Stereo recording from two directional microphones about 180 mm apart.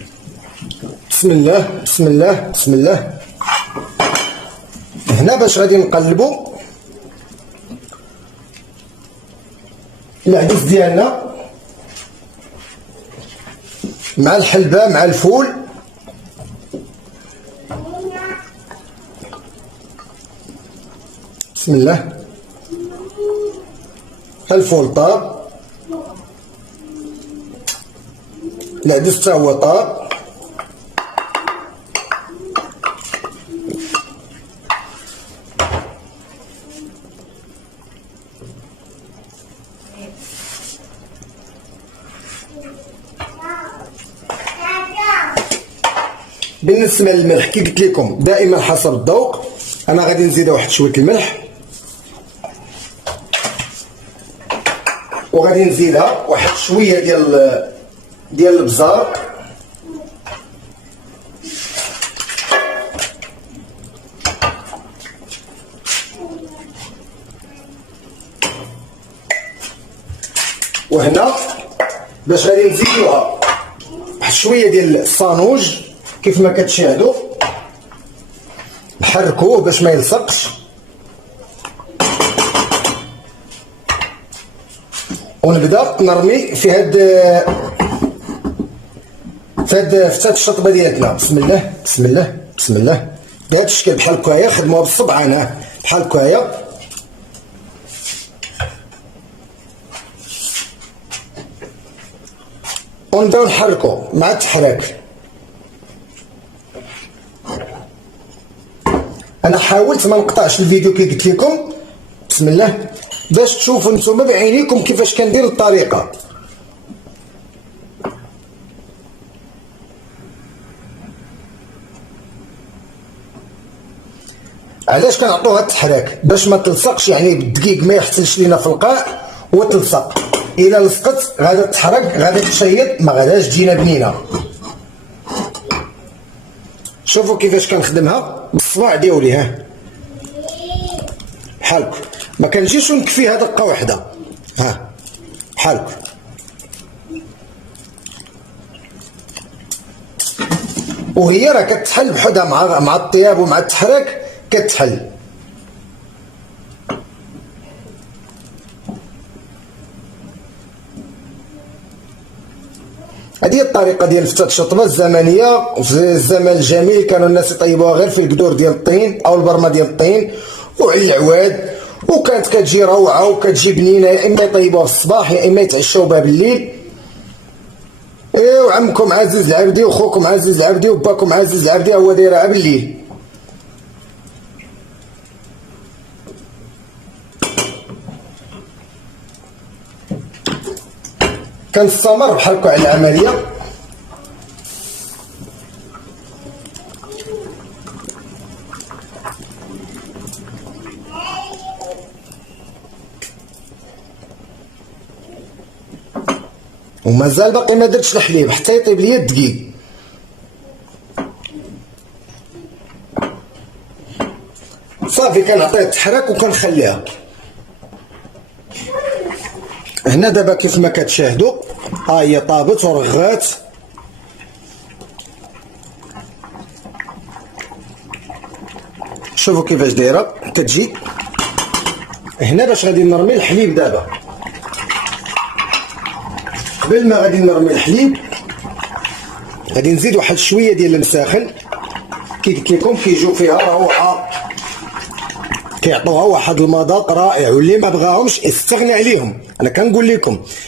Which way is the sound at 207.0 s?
25° right (ahead or behind).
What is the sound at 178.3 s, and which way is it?
Speech, 25° right (ahead or behind).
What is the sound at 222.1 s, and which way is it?
Speech, 45° right (ahead or behind).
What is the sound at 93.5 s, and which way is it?
Speech, 35° right (ahead or behind).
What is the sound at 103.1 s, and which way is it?
Speech, 30° right (ahead or behind).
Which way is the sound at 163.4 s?
20° right (ahead or behind).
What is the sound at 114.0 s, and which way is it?
Speech, 30° right (ahead or behind).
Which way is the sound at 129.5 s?
Centre (ahead or behind).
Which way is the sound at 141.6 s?
40° right (ahead or behind).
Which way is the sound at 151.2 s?
25° right (ahead or behind).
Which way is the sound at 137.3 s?
45° right (ahead or behind).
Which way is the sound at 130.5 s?
20° right (ahead or behind).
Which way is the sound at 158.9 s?
Centre (ahead or behind).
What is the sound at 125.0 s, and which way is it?
Speech, 20° right (ahead or behind).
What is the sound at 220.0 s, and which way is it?
Speech, 5° right (ahead or behind).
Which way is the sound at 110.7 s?
20° right (ahead or behind).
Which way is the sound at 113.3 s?
30° right (ahead or behind).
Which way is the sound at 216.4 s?
35° right (ahead or behind).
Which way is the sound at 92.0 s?
25° right (ahead or behind).